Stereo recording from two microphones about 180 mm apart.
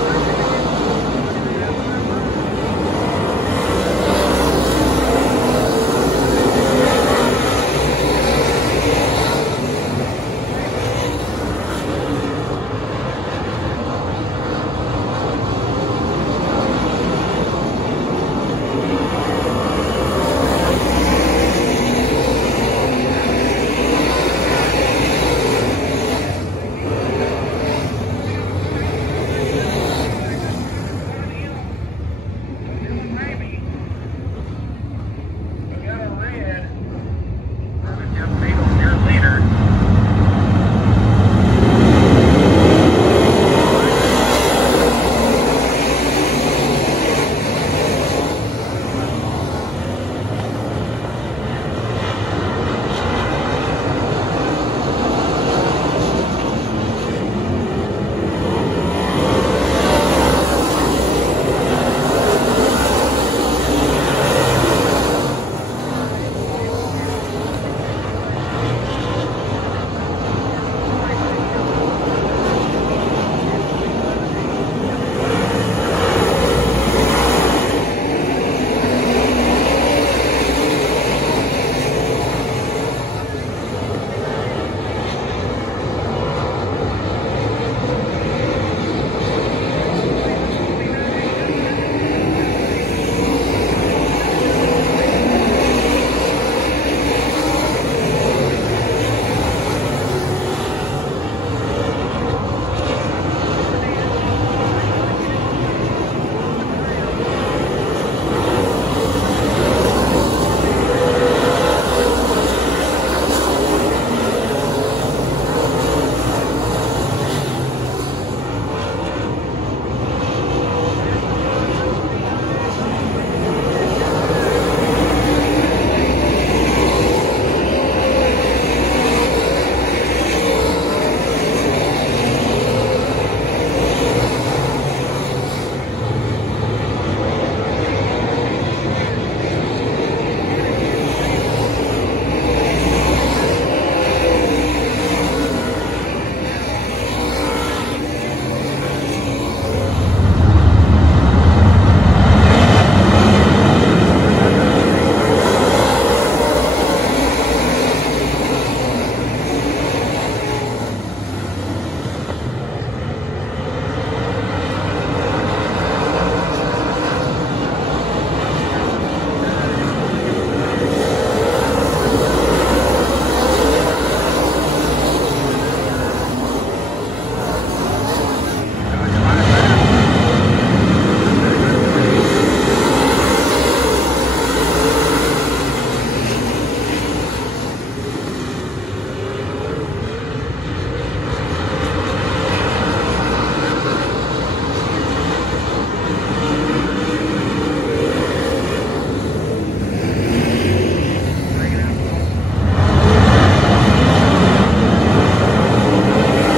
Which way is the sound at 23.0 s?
60° left (ahead or behind).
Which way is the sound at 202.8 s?
5° left (ahead or behind).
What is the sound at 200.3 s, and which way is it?
Vehicle, 55° left (ahead or behind).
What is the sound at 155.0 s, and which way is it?
Vehicle, 10° left (ahead or behind).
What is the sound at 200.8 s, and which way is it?
Vehicle, 45° left (ahead or behind).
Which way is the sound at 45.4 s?
60° left (ahead or behind).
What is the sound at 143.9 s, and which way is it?
Train, 55° left (ahead or behind).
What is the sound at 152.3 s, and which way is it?
Vehicle, centre (ahead or behind).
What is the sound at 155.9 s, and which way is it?
Vehicle, 10° left (ahead or behind).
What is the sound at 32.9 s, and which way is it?
Vehicle, 60° left (ahead or behind).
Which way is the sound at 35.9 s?
55° left (ahead or behind).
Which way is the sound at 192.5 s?
10° right (ahead or behind).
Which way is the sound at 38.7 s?
5° right (ahead or behind).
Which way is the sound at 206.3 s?
10° left (ahead or behind).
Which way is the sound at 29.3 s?
35° left (ahead or behind).